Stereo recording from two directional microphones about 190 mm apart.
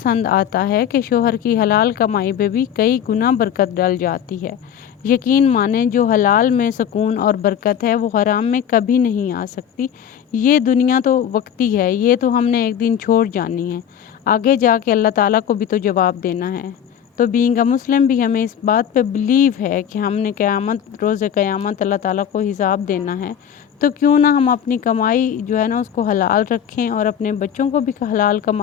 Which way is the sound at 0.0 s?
45° left (ahead or behind).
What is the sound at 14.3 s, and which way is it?
Speech, 45° left (ahead or behind).